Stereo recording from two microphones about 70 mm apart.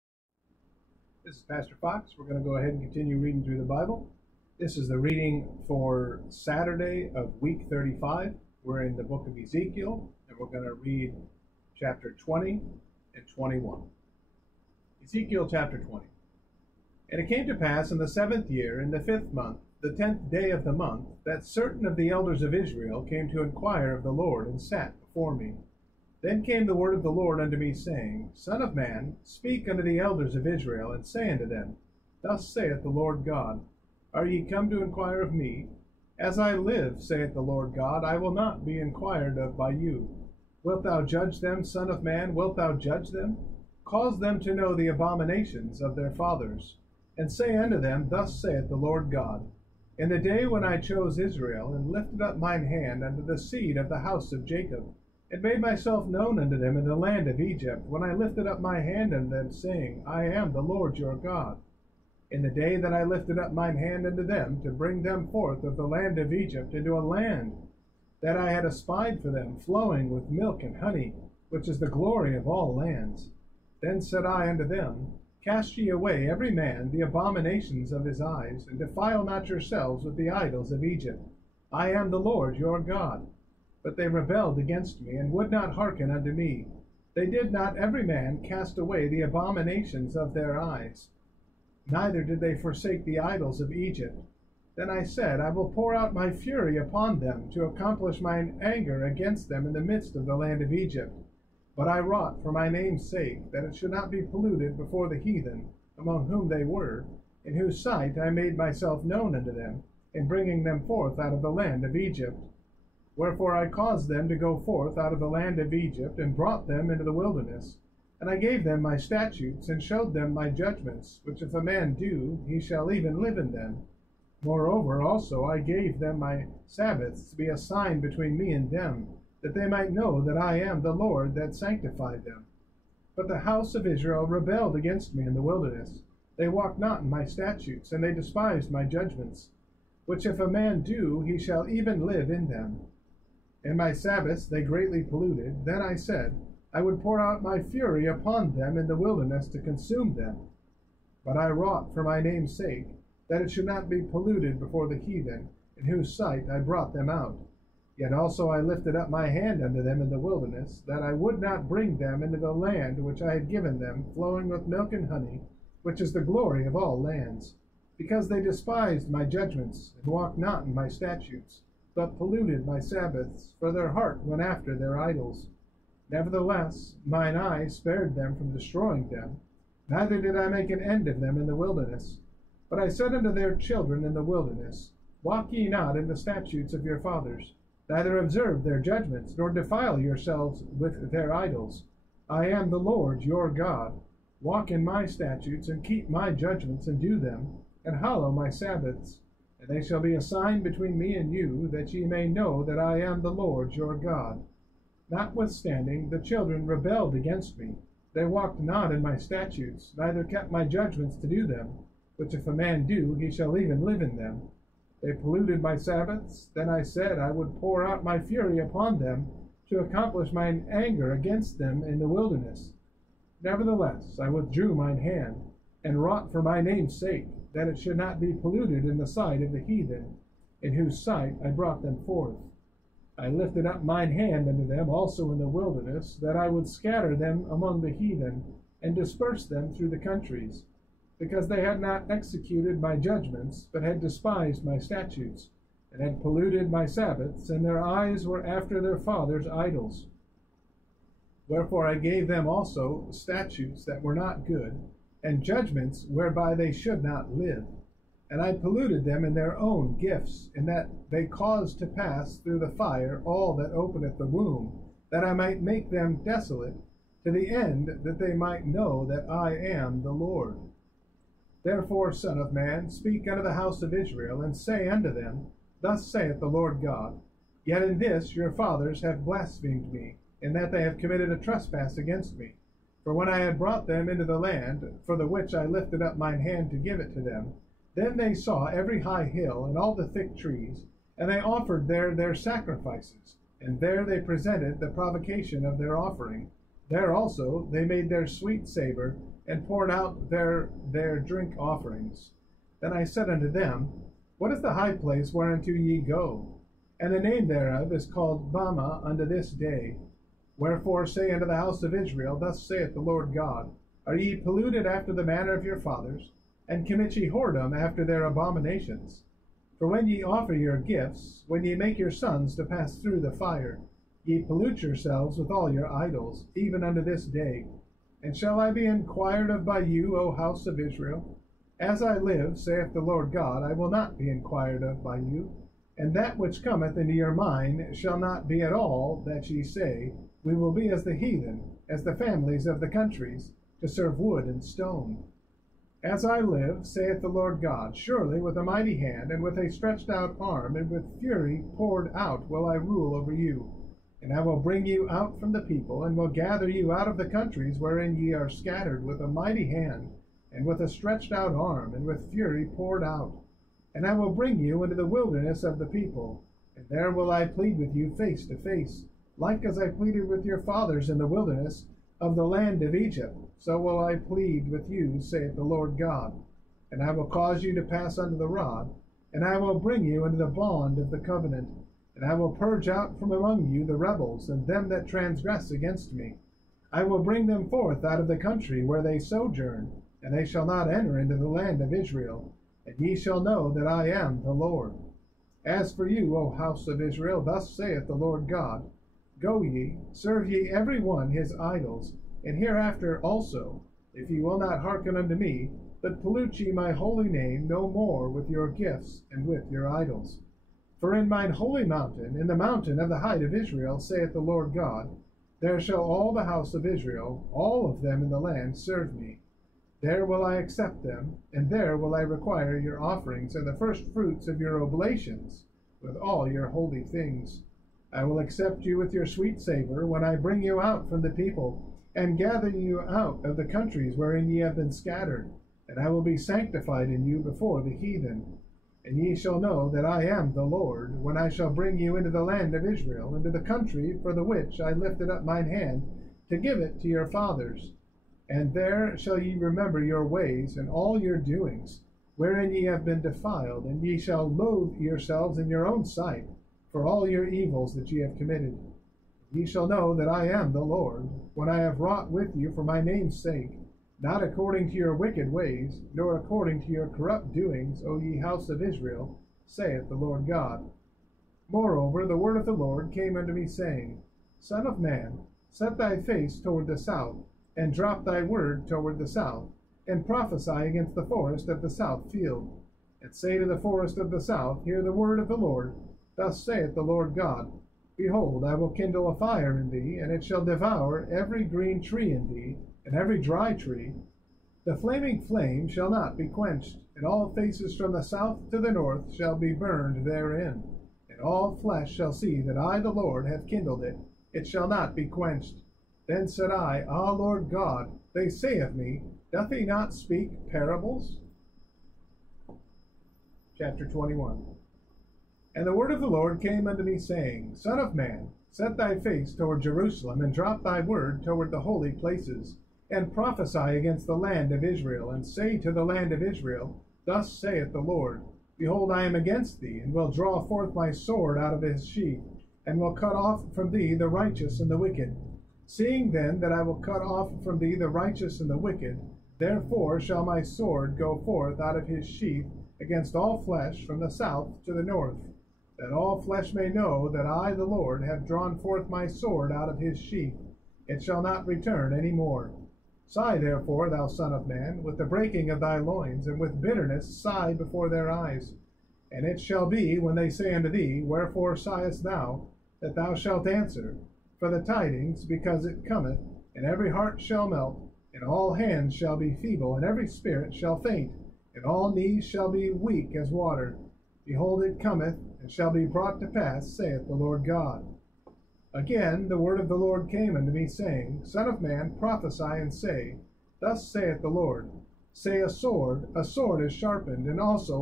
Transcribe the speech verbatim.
This is Pastor Fox. We're going to go ahead and continue reading through the Bible. This is the reading for Saturday of week thirty-five. We're in the book of Ezekiel, and we're going to read chapter twenty and twenty-one. Ezekiel chapter twenty. And it came to pass in the seventh year, in the fifth month, the tenth day of the month, that certain of the elders of Israel came to inquire of the Lord, and sat before me. Then came the word of the Lord unto me, saying, Son of man, speak unto the elders of Israel, and say unto them, Thus saith the Lord God, Are ye come to inquire of me? As I live, saith the Lord God, I will not be inquired of by you. Wilt thou judge them, son of man? Wilt thou judge them? Cause them to know the abominations of their fathers, and say unto them, Thus saith the Lord God, In the day when I chose Israel, and lifted up mine hand unto the seed of the house of Jacob, and made myself known unto them in the land of Egypt, when I lifted up my hand unto them, saying, I am the Lord your God. In the day that I lifted up mine hand unto them, to bring them forth of the land of Egypt into a land that I had espied for them, flowing with milk and honey, which is the glory of all lands. Then said I unto them, Cast ye away every man the abominations of his eyes, and defile not yourselves with the idols of Egypt. I am the Lord your God. But they rebelled against me, and would not hearken unto me. They did not every man cast away the abominations of their eyes, neither did they forsake the idols of Egypt. Then I said, I will pour out my fury upon them, to accomplish mine anger against them in the midst of the land of Egypt. But I wrought for my name's sake, that it should not be polluted before the heathen, among whom they were, in whose sight I made myself known unto them, in bringing them forth out of the land of Egypt. Wherefore I caused them to go forth out of the land of Egypt, and brought them into the wilderness. And I gave them my statutes, and showed them my judgments, which if a man do, he shall even live in them. Moreover also I gave them my Sabbaths to be a sign between me and them, that they might know that I am the Lord that sanctified them. But the house of Israel rebelled against me in the wilderness. They walked not in my statutes, and they despised my judgments, which if a man do, he shall even live in them. And my Sabbaths they greatly polluted. Then I said, I would pour out my fury upon them in the wilderness to consume them. But I wrought for my name's sake, that it should not be polluted before the heathen, in whose sight I brought them out. Yet also I lifted up my hand unto them in the wilderness, that I would not bring them into the land which I had given them, flowing with milk and honey, which is the glory of all lands, because they despised my judgments, and walked not in my statutes. but polluted my Sabbaths, for their heart went after their idols. Nevertheless, mine eye spared them from destroying them, neither did I make an end of them in the wilderness. But I said unto their children in the wilderness, Walk ye not in the statutes of your fathers, neither observe their judgments, nor defile yourselves with their idols. I am the Lord your God. Walk in my statutes, and keep my judgments, and do them, and hallow my Sabbaths. And they shall be a sign between me and you, that ye may know that I am the Lord your God. Notwithstanding, the children rebelled against me. They walked not in my statutes, neither kept my judgments to do them, which if a man do, he shall even live in them. They polluted my Sabbaths. Then I said I would pour out my fury upon them, to accomplish mine anger against them in the wilderness. Nevertheless, I withdrew mine hand, and wrought for my name's sake, that it should not be polluted in the sight of the heathen, in whose sight I brought them forth. I lifted up mine hand unto them also in the wilderness, that I would scatter them among the heathen, and disperse them through the countries, because they had not executed my judgments, but had despised my statutes, and had polluted my Sabbaths, and their eyes were after their fathers' idols. Wherefore I gave them also statutes that were not good, and judgments whereby they should not live. And I polluted them in their own gifts, in that they caused to pass through the fire all that openeth the womb, that I might make them desolate, to the end that they might know that I am the Lord. Therefore, Son of man, speak unto the house of Israel, and say unto them, Thus saith the Lord God, Yet in this your fathers have blasphemed me, in that they have committed a trespass against me. For when I had brought them into the land, for the which I lifted up mine hand to give it to them, then they saw every high hill and all the thick trees, and they offered there their sacrifices, and there they presented the provocation of their offering. There also they made their sweet savor, and poured out their, their drink offerings. Then I said unto them, What is the high place whereunto ye go? And the name thereof is called Bamah unto this day, Wherefore say unto the house of Israel, Thus saith the Lord God, Are ye polluted after the manner of your fathers, and commit ye whoredom after their abominations? For when ye offer your gifts, when ye make your sons to pass through the fire, ye pollute yourselves with all your idols, even unto this day. And shall I be inquired of by you, O house of Israel? As I live, saith the Lord God, I will not be inquired of by you. And that which cometh into your mind shall not be at all that ye say, We will be as the heathen, as the families of the countries, to serve wood and stone. As I live, saith the Lord God, surely with a mighty hand, and with a stretched out arm, and with fury poured out will I rule over you. And I will bring you out from the people, and will gather you out of the countries wherein ye are scattered, with a mighty hand, and with a stretched out arm, and with fury poured out. And I will bring you into the wilderness of the people, and there will I plead with you face to face, like as I pleaded with your fathers in the wilderness of the land of Egypt, so will I plead with you, saith the Lord God. And I will cause you to pass under the rod, and I will bring you into the bond of the covenant. And I will purge out from among you the rebels, and them that transgress against me. I will bring them forth out of the country where they sojourn, and they shall not enter into the land of Israel. And ye shall know that I am the Lord. As for you, O house of Israel, thus saith the Lord God, Go ye, serve ye every one his idols, and hereafter also, if ye will not hearken unto me, but pollute ye my holy name no more with your gifts and with your idols. For in mine holy mountain, in the mountain of the height of Israel, saith the Lord God, there shall all the house of Israel, all of them in the land, serve me. There will I accept them, and there will I require your offerings and the first fruits of your oblations, with all your holy things. I will accept you with your sweet savor, when I bring you out from the people, and gather you out of the countries wherein ye have been scattered, and I will be sanctified in you before the heathen. And ye shall know that I am the Lord, when I shall bring you into the land of Israel, into the country for the which I lifted up mine hand, to give it to your fathers. And there shall ye remember your ways and all your doings, wherein ye have been defiled, and ye shall loathe yourselves in your own sight, for all your evils that ye have committed. Ye shall know that I am the Lord, when I have wrought with you for my name's sake, not according to your wicked ways, nor according to your corrupt doings, O ye house of Israel, saith the Lord God. Moreover, the word of the Lord came unto me, saying, Son of man, set thy face toward the south, and drop thy word toward the south, and prophesy against the forest of the south field, and say to the forest of the south, Hear the word of the Lord. Thus saith the Lord God, Behold, I will kindle a fire in thee, and it shall devour every green tree in thee, and every dry tree. The flaming flame shall not be quenched, and all faces from the south to the north shall be burned therein. And all flesh shall see that I, the Lord, have kindled it. It shall not be quenched. Then said I, Ah, Lord God, they say of me, Doth he not speak parables? Chapter twenty-one. And the word of the Lord came unto me, saying, Son of man, set thy face toward Jerusalem, and drop thy word toward the holy places, and prophesy against the land of Israel, and say to the land of Israel, Thus saith the Lord, Behold, I am against thee, and will draw forth my sword out of his sheath, and will cut off from thee the righteous and the wicked. Seeing then that I will cut off from thee the righteous and the wicked, therefore shall my sword go forth out of his sheath against all flesh from the south to the north, that all flesh may know that I, the Lord, have drawn forth my sword out of his sheath. It shall not return any more. Sigh therefore, thou son of man, with the breaking of thy loins, and with bitterness sigh before their eyes. And it shall be, when they say unto thee, Wherefore sighest thou? that thou shalt answer, For the tidings, because it cometh, and every heart shall melt, and all hands shall be feeble, and every spirit shall faint, and all knees shall be weak as water. Behold, it cometh, and shall be brought to pass, saith the Lord God. Again the word of the Lord came unto me, saying, Son of man, prophesy, and say, Thus saith the Lord, Say a sword, a sword is sharpened, and also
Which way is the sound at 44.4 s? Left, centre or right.
Left.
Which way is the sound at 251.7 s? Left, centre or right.
Left.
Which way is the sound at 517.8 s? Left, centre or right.
Left.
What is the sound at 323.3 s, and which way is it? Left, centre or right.
A man's voice, left.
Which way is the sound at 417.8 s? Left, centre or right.
Left.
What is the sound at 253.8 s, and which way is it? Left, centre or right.
Speech, centre.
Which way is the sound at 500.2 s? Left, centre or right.
Left.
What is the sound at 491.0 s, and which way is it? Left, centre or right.
Speech, left.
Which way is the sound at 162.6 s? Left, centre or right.
Left.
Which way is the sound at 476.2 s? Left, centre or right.
Left.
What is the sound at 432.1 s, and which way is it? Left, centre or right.
Speech, left.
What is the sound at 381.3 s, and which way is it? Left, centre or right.
Speech, centre.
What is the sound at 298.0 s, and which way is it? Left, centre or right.
Speech, left.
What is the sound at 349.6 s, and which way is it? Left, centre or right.
Speech, left.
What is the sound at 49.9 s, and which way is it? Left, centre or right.
Speech, left.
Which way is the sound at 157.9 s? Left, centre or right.
Left.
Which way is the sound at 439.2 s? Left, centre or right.
Left.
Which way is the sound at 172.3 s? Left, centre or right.
Left.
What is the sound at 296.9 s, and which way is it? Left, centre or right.
Speech, left.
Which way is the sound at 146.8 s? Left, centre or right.
Centre.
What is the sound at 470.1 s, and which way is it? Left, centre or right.
Speech, centre.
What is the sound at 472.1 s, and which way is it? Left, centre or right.
Speech, left.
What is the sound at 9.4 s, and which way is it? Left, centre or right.
A man's voice, left.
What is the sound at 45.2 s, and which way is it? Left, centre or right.
Speech, left.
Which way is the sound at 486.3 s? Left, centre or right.
Left.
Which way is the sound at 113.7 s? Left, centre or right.
Left.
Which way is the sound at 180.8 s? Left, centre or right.
Left.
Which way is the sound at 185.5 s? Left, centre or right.
Left.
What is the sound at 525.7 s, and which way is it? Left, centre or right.
Speech, left.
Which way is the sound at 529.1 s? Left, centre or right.
Left.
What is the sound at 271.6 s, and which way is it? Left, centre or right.
Speech, left.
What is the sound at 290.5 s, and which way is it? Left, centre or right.
Speech, centre.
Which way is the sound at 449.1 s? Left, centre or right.
Left.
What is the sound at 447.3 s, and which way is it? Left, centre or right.
Speech, left.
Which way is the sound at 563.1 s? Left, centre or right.
Left.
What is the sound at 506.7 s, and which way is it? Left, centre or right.
Speech, left.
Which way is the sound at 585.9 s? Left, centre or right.
Centre.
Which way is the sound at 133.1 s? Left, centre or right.
Left.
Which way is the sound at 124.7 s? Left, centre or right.
Centre.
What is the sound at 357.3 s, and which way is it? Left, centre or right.
Speech, left.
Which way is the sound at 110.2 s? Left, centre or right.
Left.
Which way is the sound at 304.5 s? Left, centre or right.
Left.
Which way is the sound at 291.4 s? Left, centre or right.
Left.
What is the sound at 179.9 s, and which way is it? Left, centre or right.
Speech, left.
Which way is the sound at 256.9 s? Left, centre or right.
Left.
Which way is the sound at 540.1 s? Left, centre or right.
Left.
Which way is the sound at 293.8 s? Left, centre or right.
Left.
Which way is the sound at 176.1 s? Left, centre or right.
Left.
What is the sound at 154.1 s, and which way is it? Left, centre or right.
Speech, left.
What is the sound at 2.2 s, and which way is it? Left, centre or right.
Speech, left.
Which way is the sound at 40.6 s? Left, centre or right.
Left.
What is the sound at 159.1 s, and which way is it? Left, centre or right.
Speech, left.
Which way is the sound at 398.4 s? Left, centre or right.
Left.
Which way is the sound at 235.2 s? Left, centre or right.
Left.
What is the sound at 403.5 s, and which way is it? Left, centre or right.
Speech, left.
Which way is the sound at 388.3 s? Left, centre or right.
Left.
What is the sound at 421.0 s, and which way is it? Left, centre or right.
Speech, left.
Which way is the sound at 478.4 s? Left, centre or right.
Centre.